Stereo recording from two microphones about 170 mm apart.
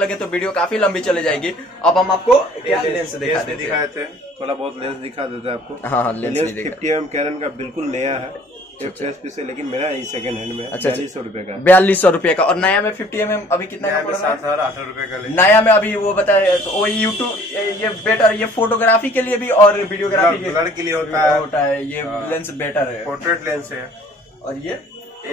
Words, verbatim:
लगे तो वीडियो काफी लंबी चले जाएगी। अब हम आपको क्या लेंस दिखा देते हैं, थोड़ा बहुत लेंस दिखा देते हैं आपको। हाँ हाँ लेंस फिफ्टी एम कैनन का बिल्कुल नया है, एक्सप्रेस पीस है, लेकिन मेरा सेकंड हैंड में बयालीस सौ रुपए का बयालीस सौ रुपए का। और नया में फिफ्टी एम एम अभी कितना का? सात हजार अठारह रुपए का नया में अभी वो बताया। तो वो यूट्यूब ये बेटर, ये फोटोग्राफी के लिए भी और वीडियोग्राफी के लिए होता है, ये लेंस बेटर है, पोर्ट्रेट लेंस है। और ये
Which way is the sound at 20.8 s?
15° right (ahead or behind).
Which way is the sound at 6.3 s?
40° right (ahead or behind).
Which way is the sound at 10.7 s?
10° left (ahead or behind).